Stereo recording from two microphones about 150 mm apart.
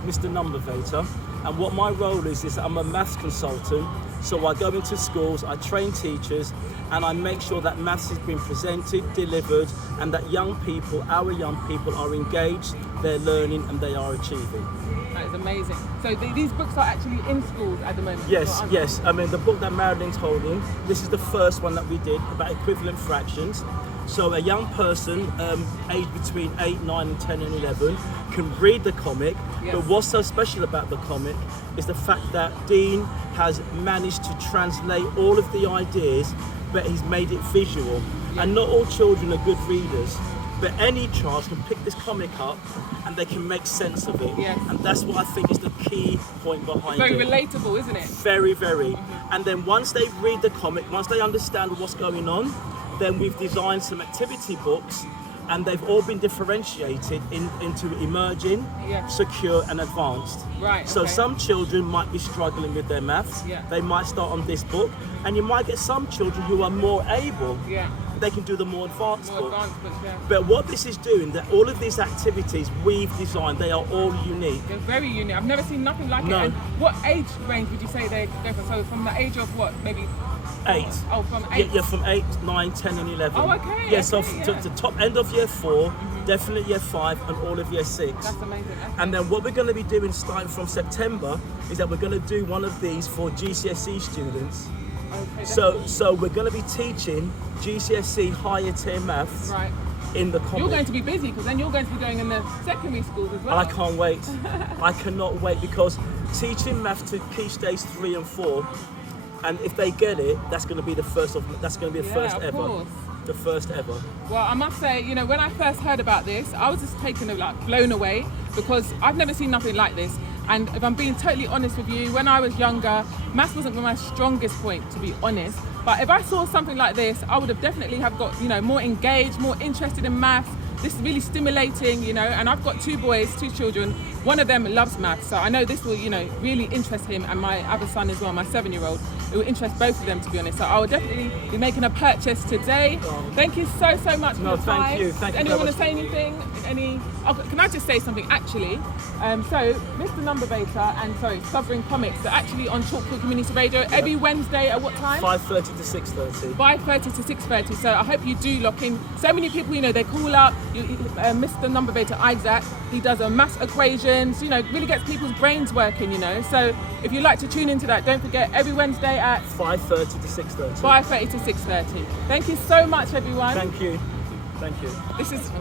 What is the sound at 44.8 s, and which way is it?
Speech, 50° right (ahead or behind).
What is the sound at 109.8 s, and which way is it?
Speech, 15° right (ahead or behind).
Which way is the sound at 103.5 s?
25° right (ahead or behind).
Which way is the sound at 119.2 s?
35° right (ahead or behind).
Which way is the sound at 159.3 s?
30° right (ahead or behind).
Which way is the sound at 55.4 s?
55° right (ahead or behind).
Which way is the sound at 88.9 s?
15° right (ahead or behind).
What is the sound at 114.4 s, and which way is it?
Speech, 45° right (ahead or behind).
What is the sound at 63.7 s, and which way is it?
Speech, 50° right (ahead or behind).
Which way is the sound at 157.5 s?
30° right (ahead or behind).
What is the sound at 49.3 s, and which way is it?
Speech, 45° right (ahead or behind).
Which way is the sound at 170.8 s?
30° right (ahead or behind).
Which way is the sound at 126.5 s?
25° right (ahead or behind).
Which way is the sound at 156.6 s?
45° right (ahead or behind).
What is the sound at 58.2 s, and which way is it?
Speech, 55° right (ahead or behind).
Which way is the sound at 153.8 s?
30° right (ahead or behind).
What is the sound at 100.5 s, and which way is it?
Speech, 35° right (ahead or behind).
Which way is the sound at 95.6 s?
15° right (ahead or behind).